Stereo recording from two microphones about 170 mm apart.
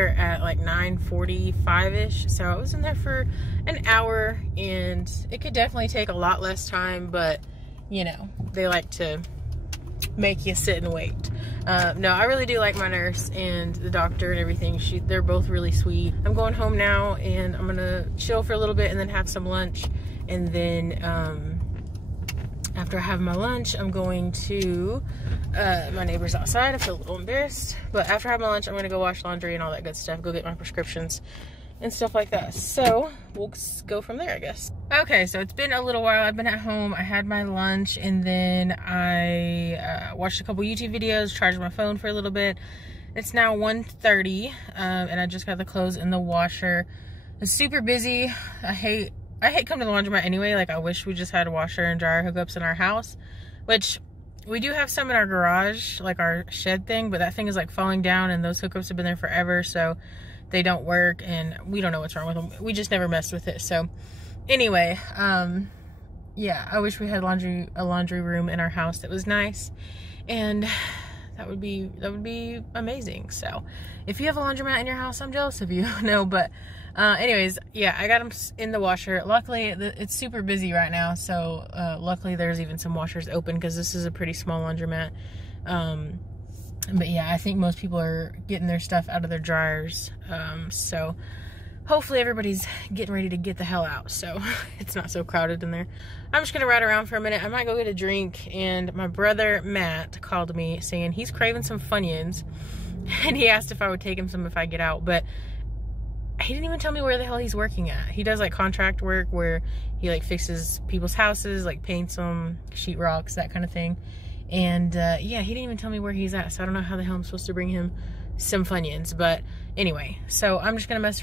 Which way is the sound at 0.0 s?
10° right (ahead or behind).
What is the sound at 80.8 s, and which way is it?
Speech, 20° right (ahead or behind).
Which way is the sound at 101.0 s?
10° right (ahead or behind).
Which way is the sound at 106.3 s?
10° right (ahead or behind).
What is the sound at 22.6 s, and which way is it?
Speech, 10° right (ahead or behind).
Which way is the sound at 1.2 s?
10° right (ahead or behind).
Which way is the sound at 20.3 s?
10° right (ahead or behind).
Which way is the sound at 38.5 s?
10° right (ahead or behind).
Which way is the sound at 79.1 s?
15° right (ahead or behind).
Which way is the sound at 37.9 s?
55° left (ahead or behind).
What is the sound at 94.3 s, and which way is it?
Speech, centre (ahead or behind).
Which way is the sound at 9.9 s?
15° right (ahead or behind).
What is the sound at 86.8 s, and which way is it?
Speech, 15° right (ahead or behind).